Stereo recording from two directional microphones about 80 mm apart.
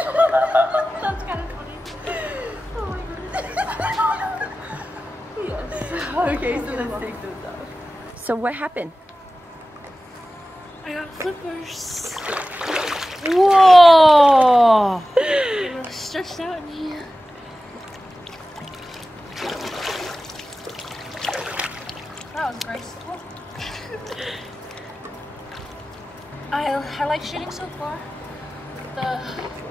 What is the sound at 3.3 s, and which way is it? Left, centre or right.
Snicker, centre.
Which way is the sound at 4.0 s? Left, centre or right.
Centre.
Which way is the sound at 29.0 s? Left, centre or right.
Centre.